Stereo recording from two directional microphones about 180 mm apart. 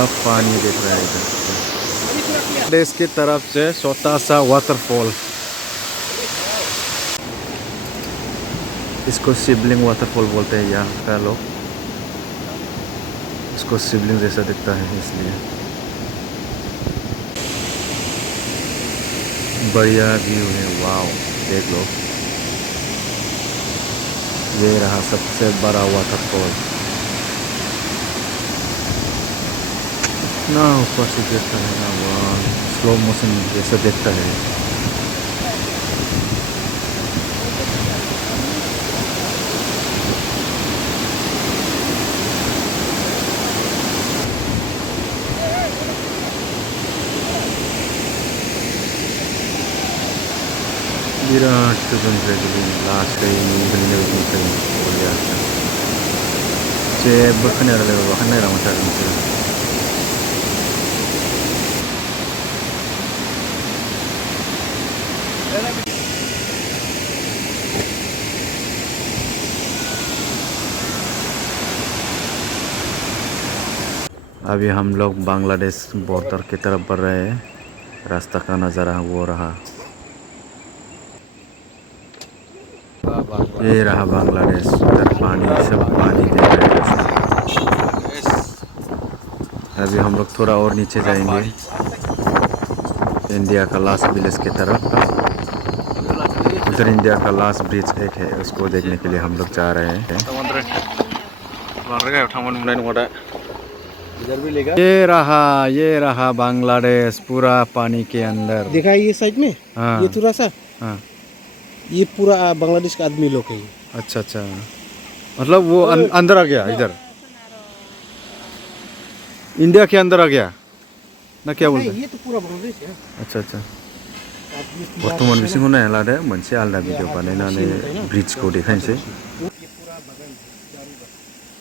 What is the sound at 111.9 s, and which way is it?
Speech, 30° left (ahead or behind).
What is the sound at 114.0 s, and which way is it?
Speech, 5° right (ahead or behind).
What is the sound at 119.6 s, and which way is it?
Speech, 10° right (ahead or behind).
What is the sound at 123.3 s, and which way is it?
Speech, 10° left (ahead or behind).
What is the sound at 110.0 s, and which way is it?
Speech, 35° left (ahead or behind).